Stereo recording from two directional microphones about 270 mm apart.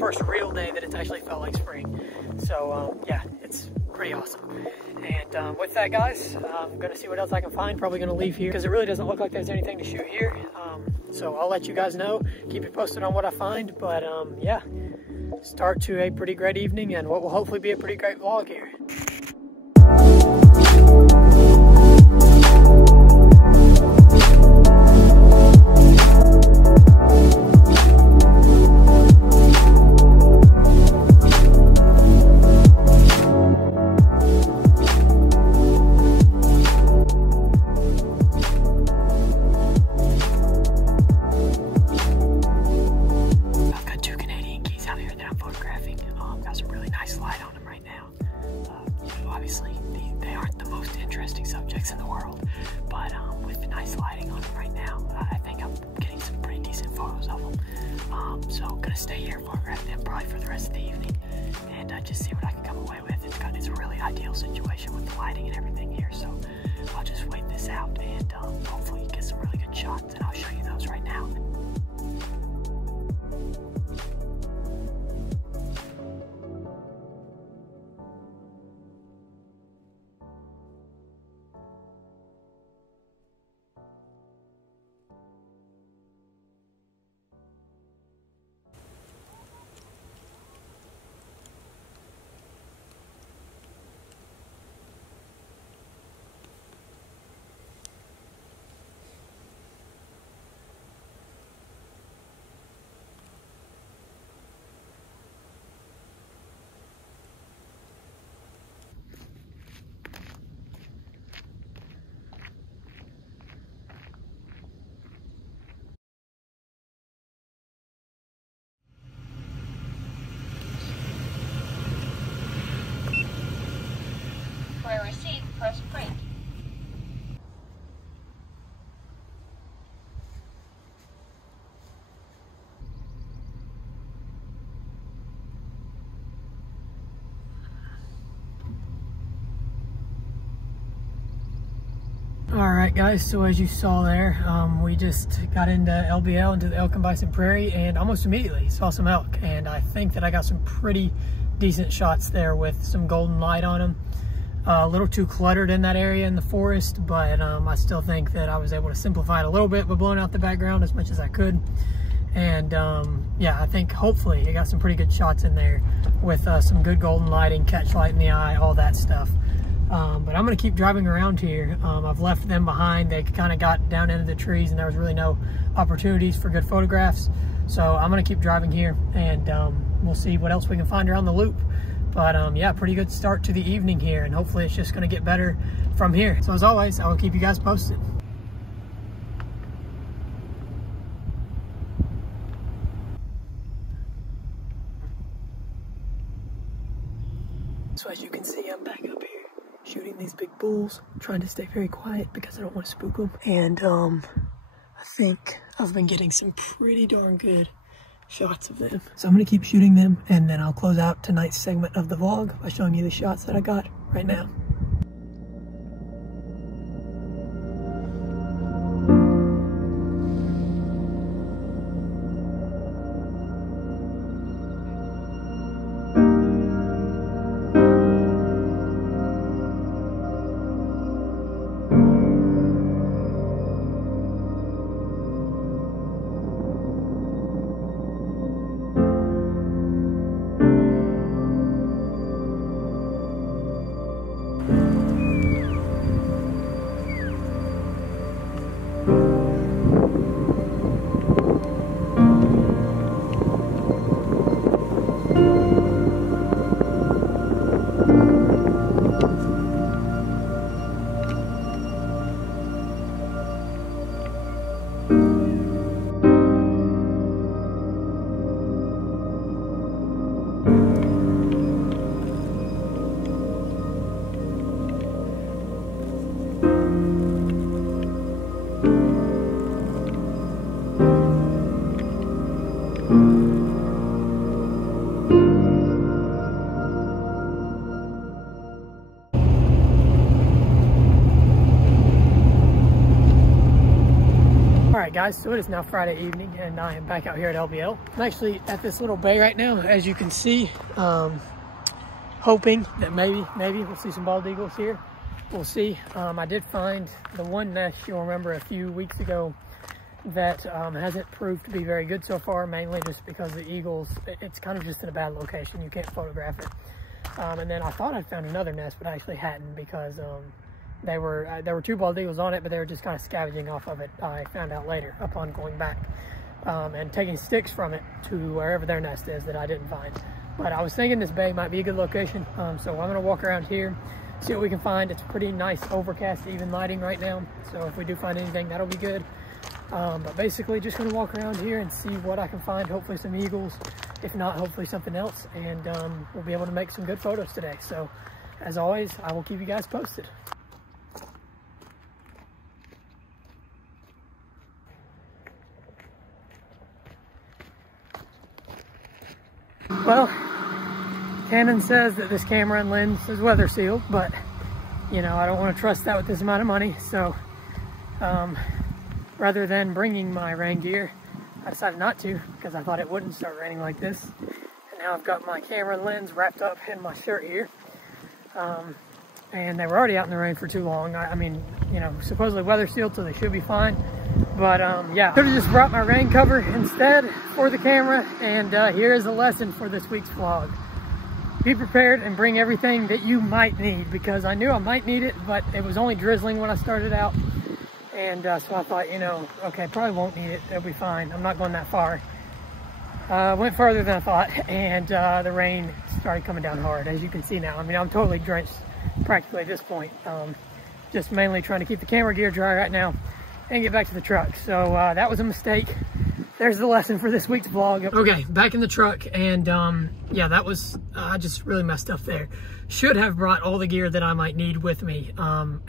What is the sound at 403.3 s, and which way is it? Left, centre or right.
Speech, centre.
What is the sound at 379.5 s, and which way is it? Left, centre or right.
Speech, centre.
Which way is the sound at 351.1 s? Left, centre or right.
Centre.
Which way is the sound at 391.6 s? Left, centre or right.
Centre.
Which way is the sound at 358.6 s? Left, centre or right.
Right.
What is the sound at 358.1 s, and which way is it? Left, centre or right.
Walk, centre.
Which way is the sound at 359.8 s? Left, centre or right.
Centre.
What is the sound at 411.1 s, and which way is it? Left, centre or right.
Speech, centre.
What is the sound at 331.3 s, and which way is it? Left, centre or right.
Speech, centre.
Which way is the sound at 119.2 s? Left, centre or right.
Centre.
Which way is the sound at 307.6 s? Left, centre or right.
Centre.